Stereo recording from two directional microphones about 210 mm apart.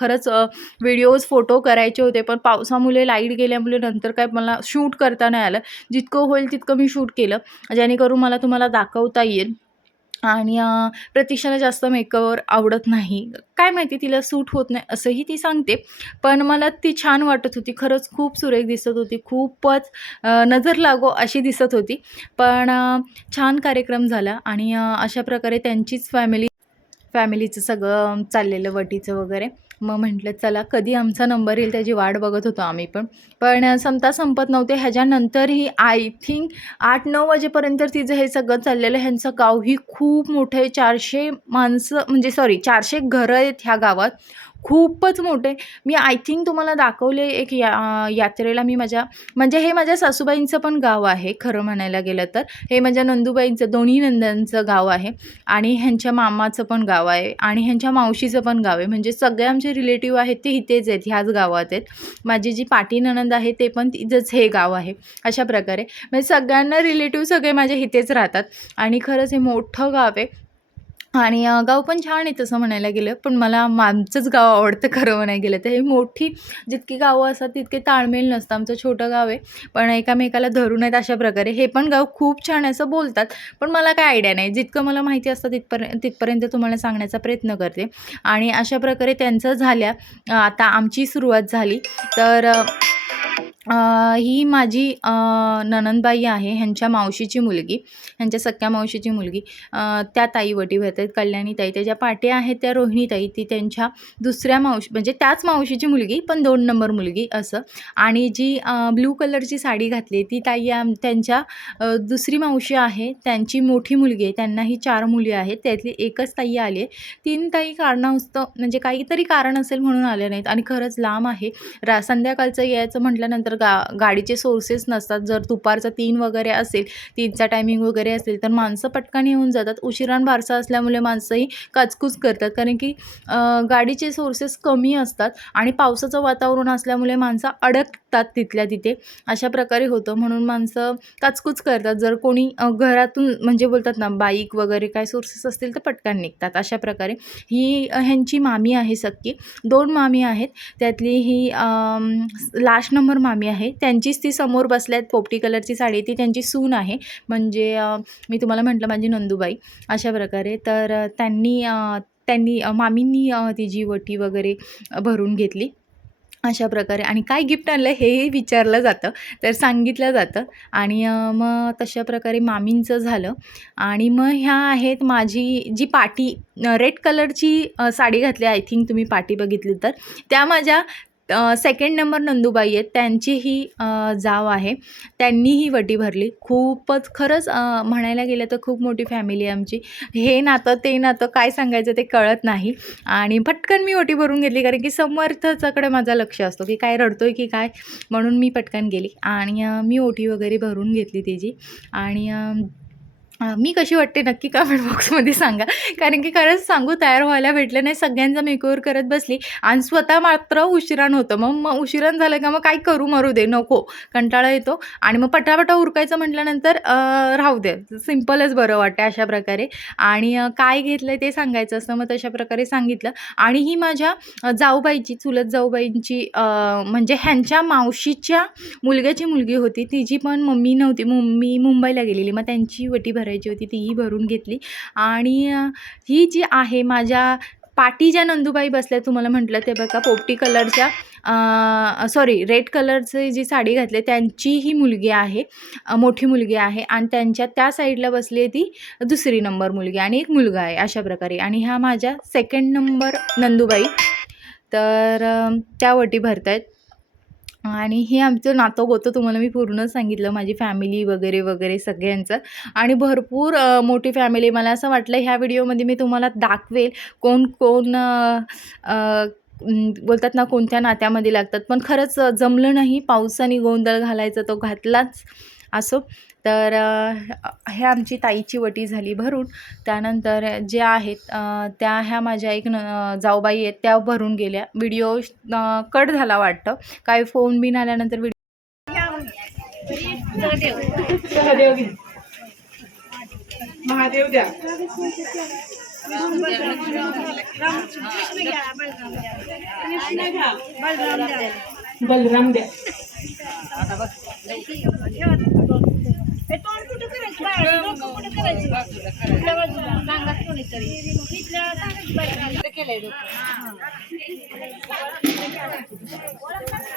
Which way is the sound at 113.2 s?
Centre (ahead or behind).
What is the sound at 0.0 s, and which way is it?
A woman's voice, centre (ahead or behind).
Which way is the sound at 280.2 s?
Centre (ahead or behind).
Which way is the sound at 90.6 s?
Centre (ahead or behind).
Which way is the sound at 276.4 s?
Centre (ahead or behind).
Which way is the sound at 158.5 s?
5° left (ahead or behind).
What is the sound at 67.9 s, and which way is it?
Speech, centre (ahead or behind).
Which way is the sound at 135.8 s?
Centre (ahead or behind).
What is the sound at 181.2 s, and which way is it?
A woman's voice, centre (ahead or behind).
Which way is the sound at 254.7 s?
5° right (ahead or behind).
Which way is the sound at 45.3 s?
Centre (ahead or behind).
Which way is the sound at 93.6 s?
5° left (ahead or behind).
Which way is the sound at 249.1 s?
Centre (ahead or behind).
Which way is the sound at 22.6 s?
5° left (ahead or behind).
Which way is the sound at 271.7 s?
Centre (ahead or behind).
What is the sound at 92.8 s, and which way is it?
Music, 40° right (ahead or behind).